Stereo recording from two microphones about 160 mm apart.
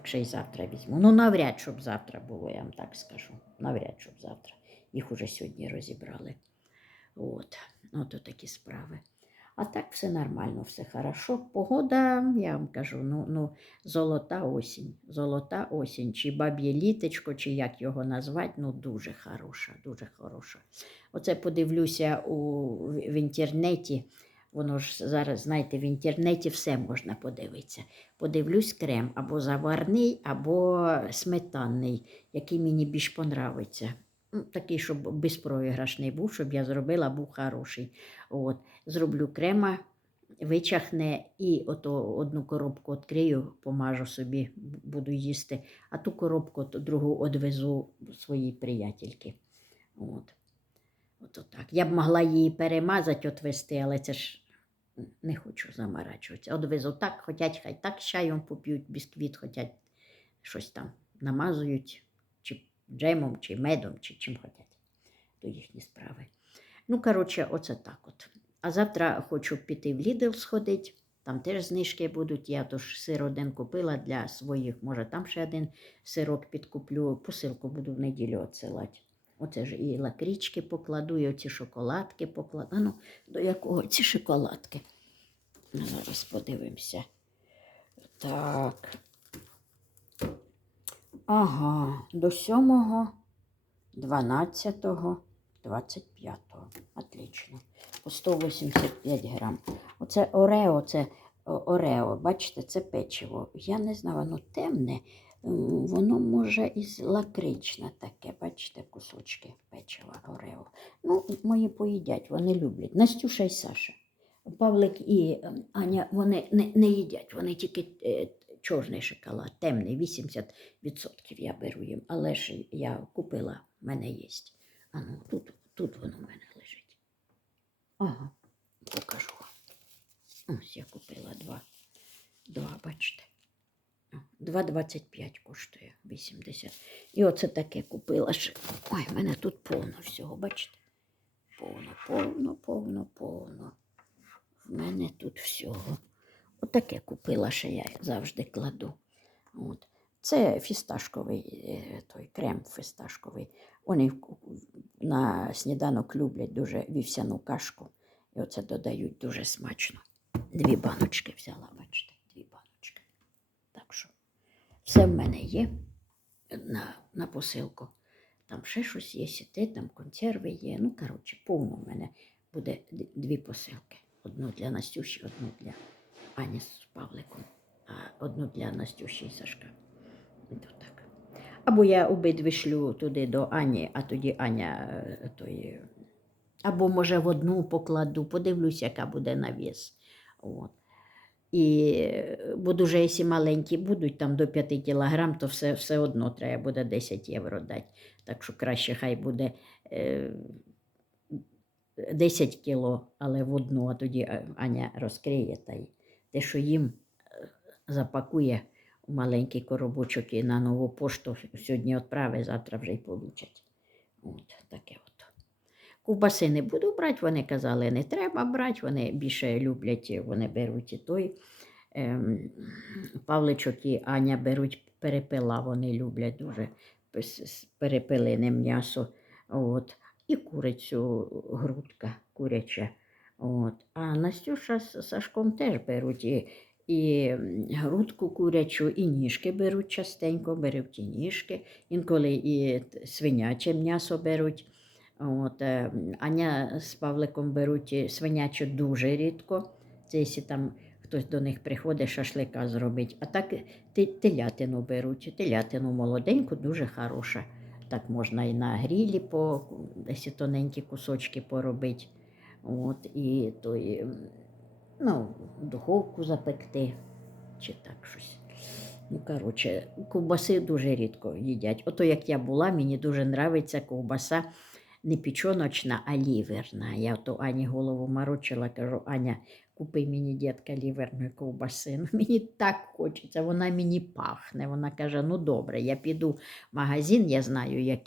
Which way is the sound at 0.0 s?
Centre (ahead or behind).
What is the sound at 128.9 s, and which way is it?
Speech, 25° right (ahead or behind).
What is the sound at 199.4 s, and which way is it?
Speech, centre (ahead or behind).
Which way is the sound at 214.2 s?
15° left (ahead or behind).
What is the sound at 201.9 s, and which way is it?
Speech, centre (ahead or behind).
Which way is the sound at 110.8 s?
5° left (ahead or behind).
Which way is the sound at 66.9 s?
Centre (ahead or behind).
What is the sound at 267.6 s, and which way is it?
Speech, 10° left (ahead or behind).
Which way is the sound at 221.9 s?
5° left (ahead or behind).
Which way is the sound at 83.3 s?
20° left (ahead or behind).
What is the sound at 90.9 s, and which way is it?
Speech, 25° left (ahead or behind).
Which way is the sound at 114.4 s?
40° left (ahead or behind).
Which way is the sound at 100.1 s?
15° left (ahead or behind).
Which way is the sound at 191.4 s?
10° left (ahead or behind).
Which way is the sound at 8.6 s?
10° left (ahead or behind).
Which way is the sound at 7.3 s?
Centre (ahead or behind).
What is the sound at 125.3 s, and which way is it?
Speech, 30° right (ahead or behind).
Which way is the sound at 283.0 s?
15° left (ahead or behind).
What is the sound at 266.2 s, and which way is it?
A woman's voice, 25° left (ahead or behind).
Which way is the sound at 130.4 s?
10° right (ahead or behind).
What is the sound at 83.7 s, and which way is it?
Speech, 60° left (ahead or behind).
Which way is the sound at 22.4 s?
5° left (ahead or behind).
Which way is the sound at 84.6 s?
25° left (ahead or behind).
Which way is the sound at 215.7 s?
Centre (ahead or behind).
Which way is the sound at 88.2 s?
30° left (ahead or behind).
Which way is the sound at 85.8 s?
40° left (ahead or behind).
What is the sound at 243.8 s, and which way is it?
Speech, centre (ahead or behind).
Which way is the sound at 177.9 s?
5° left (ahead or behind).